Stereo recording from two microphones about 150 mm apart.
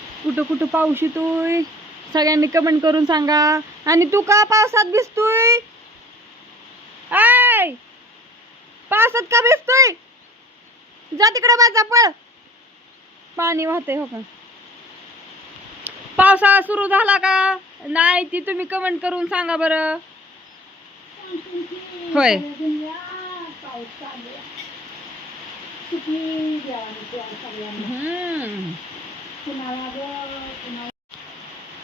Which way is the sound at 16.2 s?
10° right (ahead or behind).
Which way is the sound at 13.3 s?
20° right (ahead or behind).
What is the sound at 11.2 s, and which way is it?
Speech, 20° right (ahead or behind).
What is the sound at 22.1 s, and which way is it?
A woman's voice, 5° right (ahead or behind).